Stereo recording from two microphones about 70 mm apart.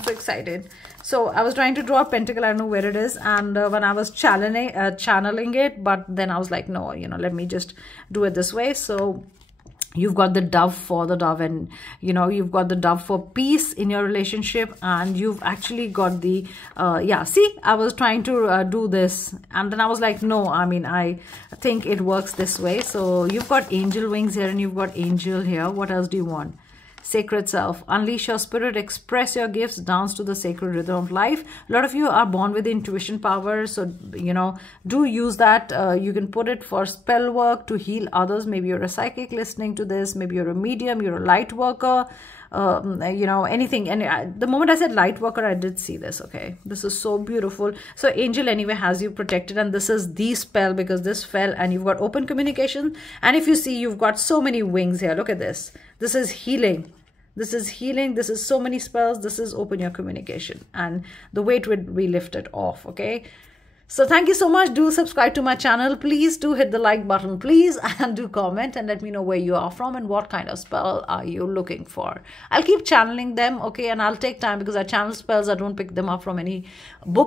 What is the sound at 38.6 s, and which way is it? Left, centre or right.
A woman's voice, left.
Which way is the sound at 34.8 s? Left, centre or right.
Left.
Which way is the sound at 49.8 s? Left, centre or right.
Centre.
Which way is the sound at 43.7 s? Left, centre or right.
Left.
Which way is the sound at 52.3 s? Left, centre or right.
Centre.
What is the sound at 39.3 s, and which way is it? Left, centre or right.
Speech, left.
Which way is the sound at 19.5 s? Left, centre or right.
Centre.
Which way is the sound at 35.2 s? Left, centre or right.
Left.